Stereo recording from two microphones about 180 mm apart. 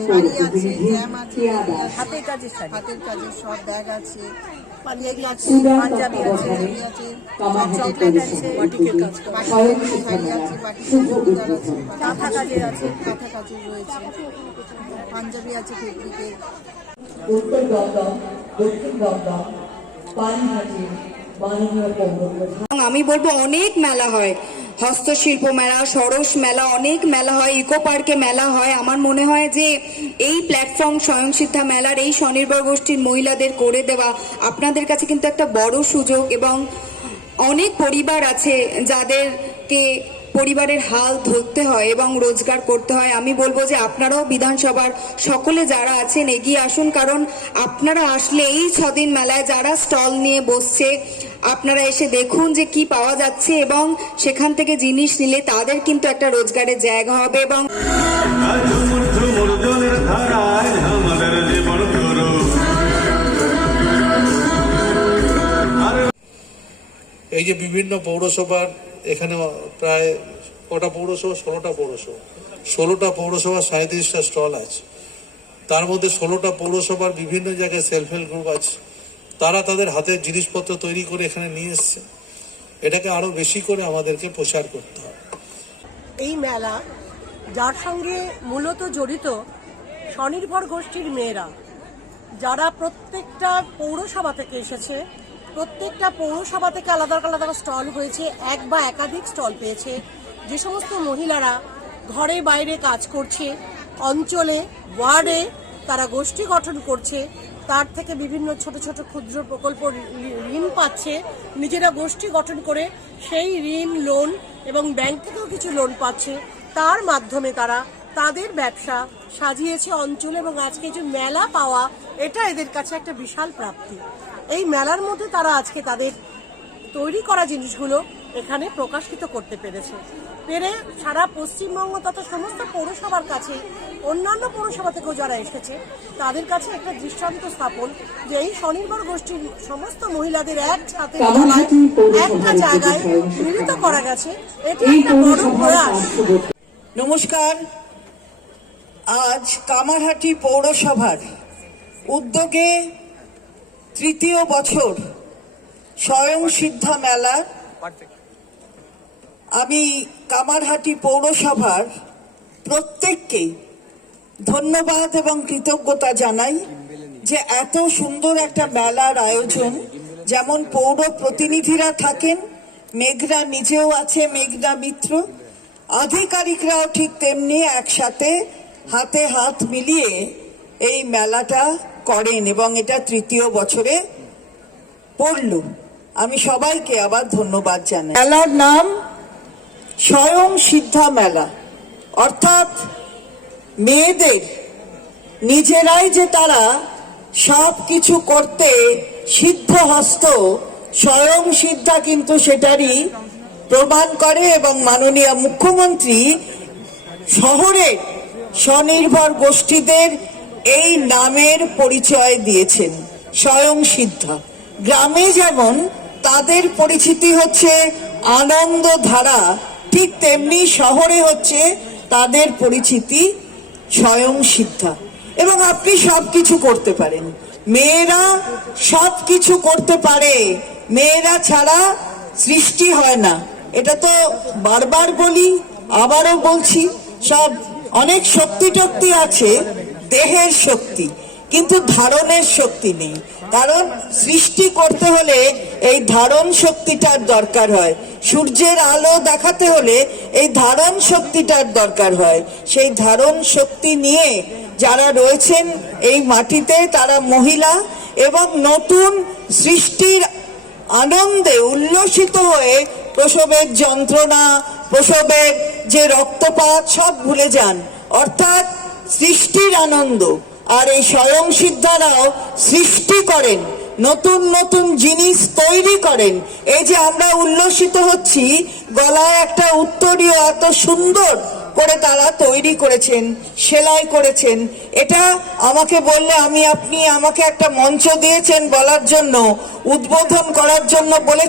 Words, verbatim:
শাড়ি আছে, জ্যাম আছে, হাতের কাজের শাড়ি, হাতের কাজের সব ব্যাগ আছে, পাঞ্জাবি আছে, পাঞ্জাবি আছে, আছে চকলেট আছে, বাটিকের কাজ, বাটিকের শাড়ি আছে, বাটিকের চুড়িদার আছে, কাঁথা কাজের আছে, কাঁথা কাজের রয়েছে, পাঞ্জাবি আছে ফেব্রিকের। উত্তর দমদম, দক্ষিণ দমদম, পানিহাটি, মাননীয় পৌরসভা। আমি বলবো অনেক মেলা হয়, হস্তশিল্প মেলা, সরস মেলা, অনেক মেলা হয়, ইকো পার্কে মেলা হয়। আমার মনে হয় যে এই প্ল্যাটফর্ম স্বয়ংসিদ্ধা মেলার এই স্বনির্ভর গোষ্ঠীর মহিলাদের করে দেওয়া আপনাদের কাছে কিন্তু একটা বড় সুযোগ। এবং অনেক পরিবার আছে যাদেরকে পরিবারের হাল ধরতে হয় এবং রোজগার করতে হয়। আমি বলবো যে আপনারাও বিধানসভার সকলে যারা আছেন এগিয়ে আসুন, কারণ আপনারা আসলে এই ছদিন মেলায় যারা স্টল নিয়ে বসছে আপনারা এসে দেখুন যে কি পাওয়া যাচ্ছে এবং সেখান থেকে জিনিস নিলে তাদের কিন্তু একটা রোজগারের জায়গা হবে। এবং এই যে বিভিন্ন পৌরসভার এখানে প্রায় কটা পৌরসভা, ষোলোটা পৌরসভা, ষোলোটা পৌরসভা সাঁত্রিশটা স্টল আছে। তার মধ্যে ষোলোটা পৌরসভার বিভিন্ন জায়গায় সেলফ হেল্প গ্রুপ আছে, তারা তাদের হাতের জিনিসপত্র তৈরি করে এখানে নিয়ে এসছে। এটাকে আরো বেশি করে আমাদেরকে প্রচার করতে হবে। এই মেলা যার সঙ্গে মূলত জড়িত স্বনির্ভর গোষ্ঠীর মেয়েরা, যারা প্রত্যেকটা পৌরসভা থেকে এসেছে, প্রত্যেকটা পৌরসভা থেকে আলাদা আলাদা স্টল হয়েছে, এক বা একাধিক স্টল পেয়েছে। যে সমস্ত মহিলারা ঘরে বাইরে কাজ করছে, অঞ্চলে ওয়ার্ডে তারা গোষ্ঠী গঠন করছে, তার থেকে বিভিন্ন ছোট ছোট ক্ষুদ্র প্রকল্প ঋণ পাচ্ছে, নিজেরা গোষ্ঠী গঠন করে সেই ঋণ, লোন এবং ব্যাংক থেকেও কিছু লোন পাচ্ছে। তার মাধ্যমে তারা তাদের ব্যবসা সাজিয়েছে অঞ্চলে এবং আজকে যে মেলা পাওয়া, এটা এদের কাছে একটা বিশাল প্রাপ্তি। এই মেলার মধ্যে তারা আজকে তাদের তৈরি করা জিনিসগুলো এখানে প্রকাশিত করতে পেরেছে, পেরে সারা পশ্চিমবঙ্গ তথা সমস্ত পৌরসভার কাছে, অন্যান্য পৌরসভা থেকেও যারা এসেছে তাদের কাছে একটা দৃষ্টান্ত স্থাপন যে এই স্বনির্ভর গোষ্ঠীর সমস্ত মহিলাদের এক ছাতে একটা জায়গায় মিলিত করা গেছে। এটা একটা বড় প্রয়াস। নমস্কার। আজ কামারহাটি পৌরসভার উদ্যোগে তৃতীয় বছর স্বয়ংসিদ্ধা মেলা আমি কামারহাটি পৌরসভার প্রত্যেককে ধন্যবাদ এবং কৃতজ্ঞতা জানাই যে এত সুন্দর একটা মেলার আয়োজন। যেমন পৌর প্রতিনিধিরা থাকেন, মেঘনা নিজেও আছে, মেঘনা মিত্র, আধিকারিকরাও ঠিক তেমনি একসাথে হাতে হাত মিলিয়ে এই মেলাটা করেন এবং এটা তৃতীয় বছরে পড়ল। আমি সবাইকে আবার ধন্যবাদ জানাই। মেলার নাম স্বয়ংসিদ্ধা মেলা, অর্থাৎ মেয়েদের নিজেরাই যে তারা সব কিছু করতে সিদ্ধহস্ত, স্বয়ংসিদ্ধা কিন্তু সেটারই প্রমাণ করে। এবং মাননীয় মুখ্যমন্ত্রী শহরের স্বনির্ভর গোষ্ঠীদের এই নামের পরিচয় দিয়েছেন, স্বয়ংসিদ্ধা। গ্রামে যেমন তাদের পরিচিতি হচ্ছে আনন্দধারা, ঠিক তেমনি শহরে হচ্ছে তাদের পরিচিতি স্বয়ংসিদ্ধা। এবং আপনি সবকিছু করতে পারেন, মেয়েরা সবকিছু করতে পারে, মেয়েরা ছাড়া সৃষ্টি হয় না। এটা তো বারবার বলি, আবারও বলছি। সব অনেক শক্তি টক্তি আছে, দেহের শক্তি, কিন্তু ধারণের শক্তি নেই। কারণ সৃষ্টি করতে হলে এই ধারণ শক্তিটার দরকার হয়, সূর্যের আলো দেখাতে হলে এই ধারণ শক্তিটার দরকার হয়। সেই ধারণ শক্তি নিয়ে যারা রয়েছেন এই মাটিতে তারা মহিলা, এবং নতুন সৃষ্টির আনন্দে উল্লসিত হয়ে প্রসবের যন্ত্রণা, প্রসবের যে রক্তপাত সব ভুলে যান, অর্থাৎ সৃষ্টির আনন্দ। আর এই স্বয়ংসিদ্ধারাও সৃষ্টি করেন, নতুন নতুন জিনিস তৈরি করেন। এই যে আমরা উল্লসিত হচ্ছি, গলায় একটা উত্তরীয় এত সুন্দর করে তারা তৈরি করেছেন, সেলাই করেছেন। এটা আমাকে বললে, আমি আপনি আমাকে একটা মঞ্চ দিয়েছেন বলার জন্য, উদ্বোধন করার জন্য বলে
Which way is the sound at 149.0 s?
50° left (ahead or behind).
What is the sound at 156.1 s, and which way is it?
A man's voice, 45° left (ahead or behind).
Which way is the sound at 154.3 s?
45° left (ahead or behind).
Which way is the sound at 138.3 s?
15° right (ahead or behind).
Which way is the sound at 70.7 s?
40° left (ahead or behind).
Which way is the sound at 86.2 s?
20° right (ahead or behind).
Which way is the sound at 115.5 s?
15° right (ahead or behind).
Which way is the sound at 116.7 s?
Centre (ahead or behind).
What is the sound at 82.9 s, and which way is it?
A man's voice, 40° left (ahead or behind).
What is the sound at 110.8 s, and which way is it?
A woman's voice, 30° right (ahead or behind).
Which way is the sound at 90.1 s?
10° right (ahead or behind).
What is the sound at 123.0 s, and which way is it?
A woman's voice, 10° right (ahead or behind).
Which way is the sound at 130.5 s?
5° right (ahead or behind).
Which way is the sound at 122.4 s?
Centre (ahead or behind).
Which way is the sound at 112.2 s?
35° right (ahead or behind).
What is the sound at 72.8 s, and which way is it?
A man's voice, 40° left (ahead or behind).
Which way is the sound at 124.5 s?
15° right (ahead or behind).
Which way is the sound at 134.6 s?
15° right (ahead or behind).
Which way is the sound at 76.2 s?
40° left (ahead or behind).